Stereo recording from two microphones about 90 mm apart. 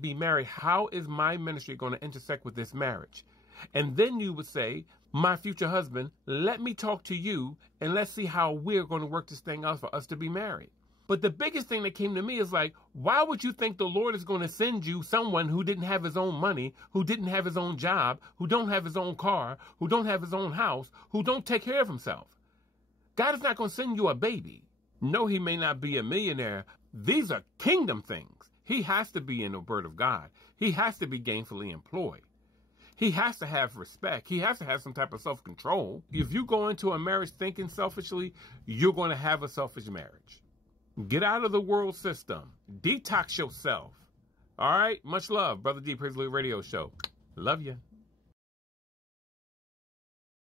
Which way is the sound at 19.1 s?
30° right (ahead or behind).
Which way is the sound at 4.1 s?
45° right (ahead or behind).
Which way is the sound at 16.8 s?
40° right (ahead or behind).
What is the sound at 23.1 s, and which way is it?
Speech, 45° right (ahead or behind).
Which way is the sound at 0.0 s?
40° right (ahead or behind).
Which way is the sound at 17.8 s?
35° right (ahead or behind).